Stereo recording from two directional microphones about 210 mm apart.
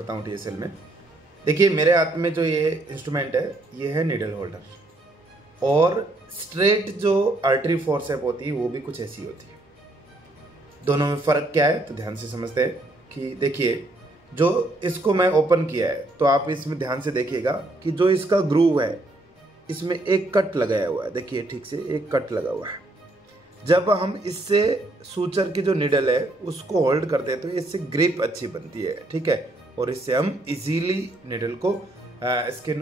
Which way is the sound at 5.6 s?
15° right (ahead or behind).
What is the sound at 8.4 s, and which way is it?
Speech, 20° right (ahead or behind).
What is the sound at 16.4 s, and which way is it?
A man's voice, 20° right (ahead or behind).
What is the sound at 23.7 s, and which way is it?
A man's voice, 20° right (ahead or behind).